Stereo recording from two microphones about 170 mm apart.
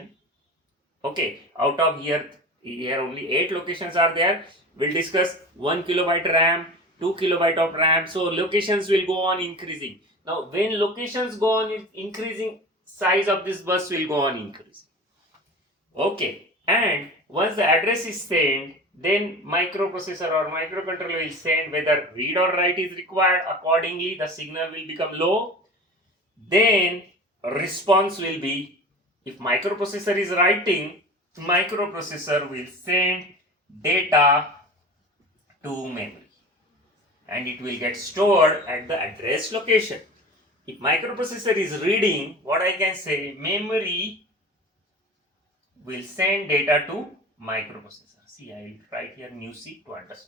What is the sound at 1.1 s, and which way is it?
Speech, 25° right (ahead or behind).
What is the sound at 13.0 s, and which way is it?
A man's voice, 15° right (ahead or behind).